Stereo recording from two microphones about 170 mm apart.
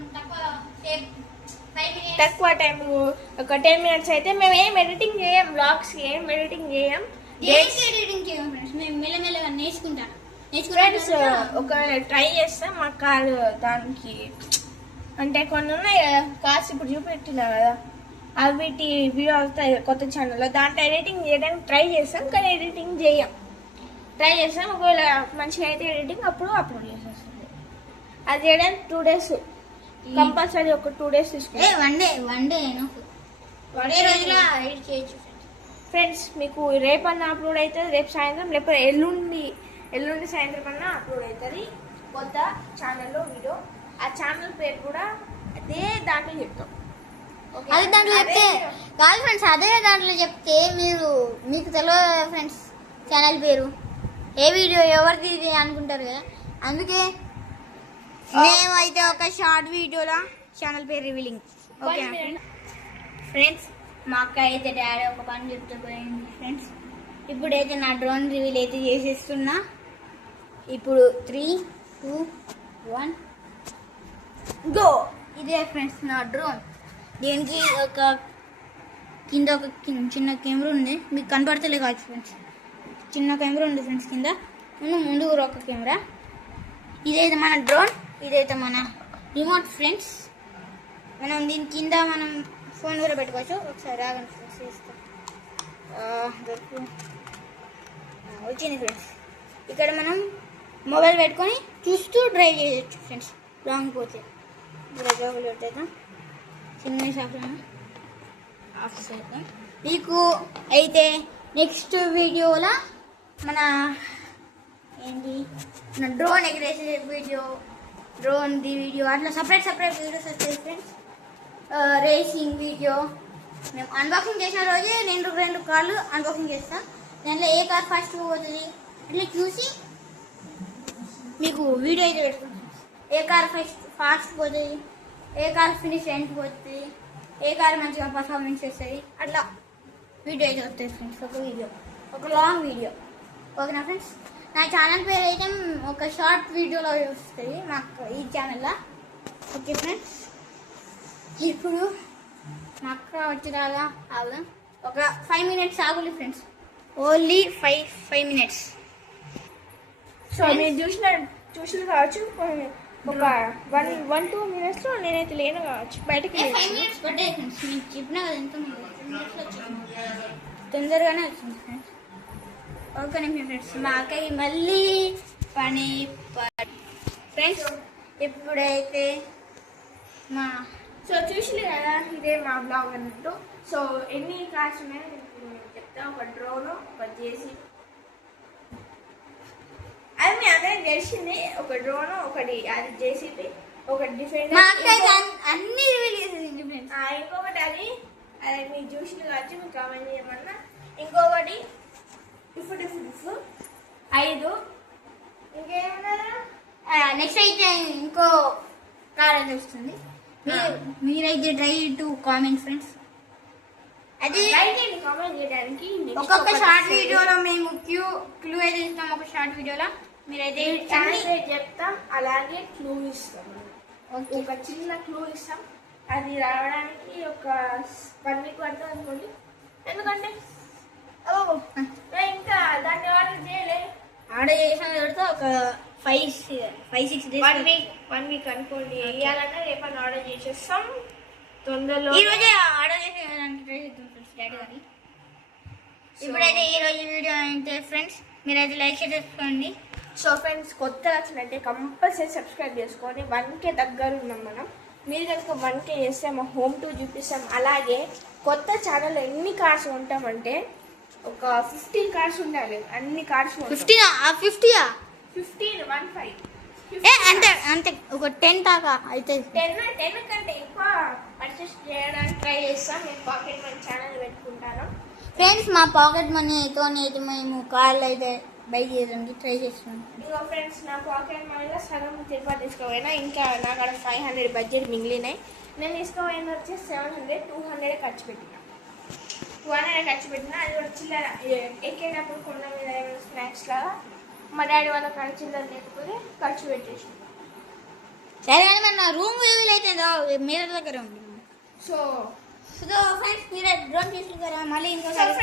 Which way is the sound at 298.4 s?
15° right (ahead or behind).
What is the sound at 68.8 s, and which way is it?
A woman's voice, 10° right (ahead or behind).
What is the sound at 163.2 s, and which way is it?
A woman's voice, centre (ahead or behind).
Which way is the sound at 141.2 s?
15° right (ahead or behind).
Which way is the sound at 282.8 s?
35° right (ahead or behind).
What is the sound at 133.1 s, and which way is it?
A woman's voice, 10° right (ahead or behind).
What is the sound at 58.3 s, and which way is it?
A child's voice, 10° left (ahead or behind).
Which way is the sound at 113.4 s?
5° right (ahead or behind).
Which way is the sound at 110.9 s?
50° right (ahead or behind).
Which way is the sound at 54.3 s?
Centre (ahead or behind).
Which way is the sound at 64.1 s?
5° left (ahead or behind).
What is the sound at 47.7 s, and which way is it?
A woman's voice, 30° left (ahead or behind).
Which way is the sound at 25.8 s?
Centre (ahead or behind).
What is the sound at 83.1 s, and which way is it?
A woman's voice, 20° right (ahead or behind).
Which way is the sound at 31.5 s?
70° right (ahead or behind).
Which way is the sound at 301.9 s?
75° left (ahead or behind).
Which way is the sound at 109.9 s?
20° right (ahead or behind).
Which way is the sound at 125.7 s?
10° right (ahead or behind).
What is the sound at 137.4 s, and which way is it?
A woman's voice, 20° right (ahead or behind).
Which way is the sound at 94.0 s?
15° right (ahead or behind).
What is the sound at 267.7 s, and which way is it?
A woman's voice, 15° left (ahead or behind).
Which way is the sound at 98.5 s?
15° right (ahead or behind).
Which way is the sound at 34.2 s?
45° right (ahead or behind).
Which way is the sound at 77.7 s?
30° right (ahead or behind).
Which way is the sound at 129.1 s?
20° right (ahead or behind).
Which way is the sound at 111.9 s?
25° right (ahead or behind).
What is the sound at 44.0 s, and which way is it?
A woman's voice, centre (ahead or behind).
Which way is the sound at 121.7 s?
10° right (ahead or behind).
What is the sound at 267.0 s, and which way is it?
A woman's voice, centre (ahead or behind).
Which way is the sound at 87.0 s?
25° right (ahead or behind).